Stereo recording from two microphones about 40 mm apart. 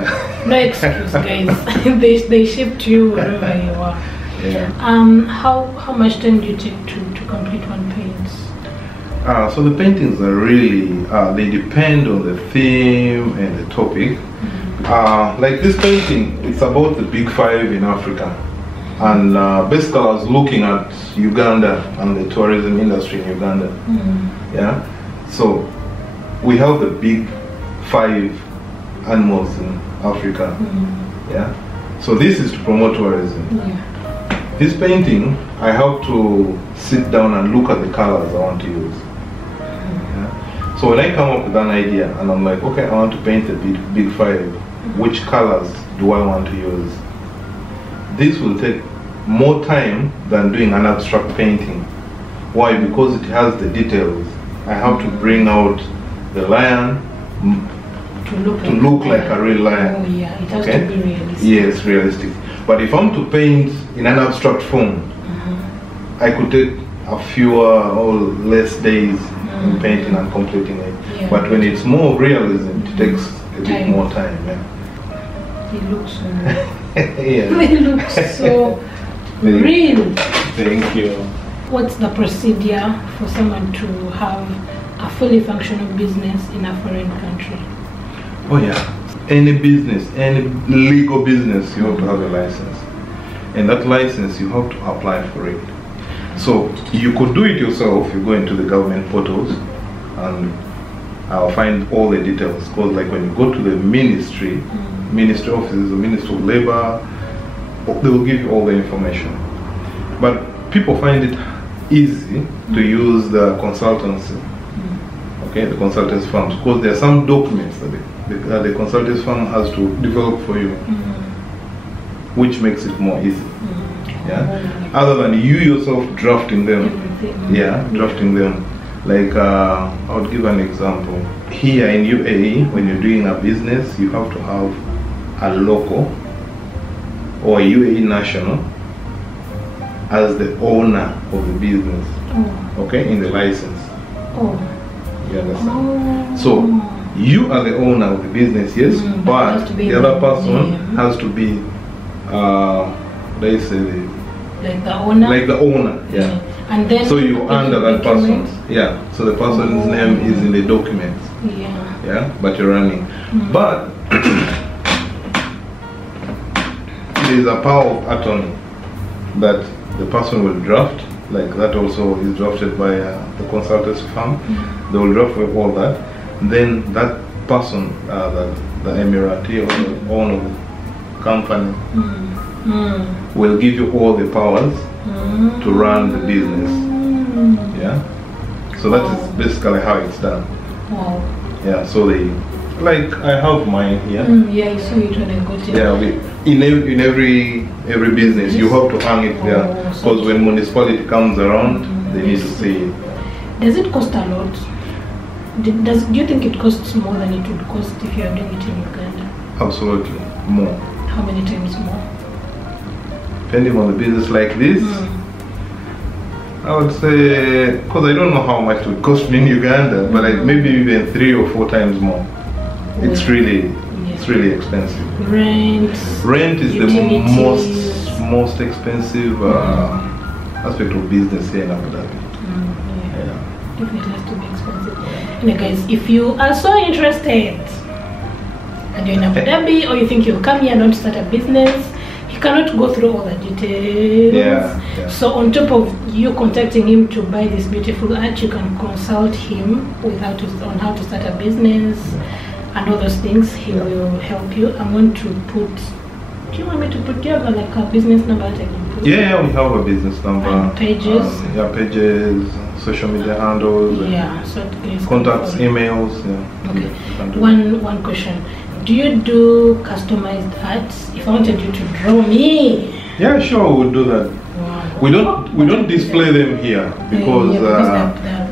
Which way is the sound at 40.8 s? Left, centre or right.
Centre.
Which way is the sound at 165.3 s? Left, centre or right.
Centre.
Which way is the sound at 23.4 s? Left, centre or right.
Centre.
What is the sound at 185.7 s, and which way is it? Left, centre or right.
Speech, centre.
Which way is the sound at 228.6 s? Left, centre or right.
Centre.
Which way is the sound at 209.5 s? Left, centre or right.
Centre.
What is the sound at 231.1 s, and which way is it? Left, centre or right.
Speech, centre.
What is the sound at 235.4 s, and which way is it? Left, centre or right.
Speech, centre.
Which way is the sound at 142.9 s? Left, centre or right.
Centre.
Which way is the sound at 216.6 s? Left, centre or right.
Centre.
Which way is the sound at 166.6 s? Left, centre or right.
Centre.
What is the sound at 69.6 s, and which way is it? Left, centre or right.
A man's voice, centre.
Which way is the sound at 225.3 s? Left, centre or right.
Centre.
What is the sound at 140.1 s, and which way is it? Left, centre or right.
A man's voice, centre.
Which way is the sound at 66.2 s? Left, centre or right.
Centre.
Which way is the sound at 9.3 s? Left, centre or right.
Centre.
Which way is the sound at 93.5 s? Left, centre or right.
Centre.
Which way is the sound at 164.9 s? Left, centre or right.
Right.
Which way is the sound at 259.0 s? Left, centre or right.
Centre.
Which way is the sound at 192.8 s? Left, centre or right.
Centre.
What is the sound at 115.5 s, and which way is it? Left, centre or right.
Speech, centre.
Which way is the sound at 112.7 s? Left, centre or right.
Centre.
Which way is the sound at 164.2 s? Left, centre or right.
Centre.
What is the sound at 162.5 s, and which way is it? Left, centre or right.
Speech, centre.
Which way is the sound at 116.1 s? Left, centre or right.
Centre.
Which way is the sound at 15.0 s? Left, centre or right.
Centre.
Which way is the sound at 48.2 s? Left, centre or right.
Centre.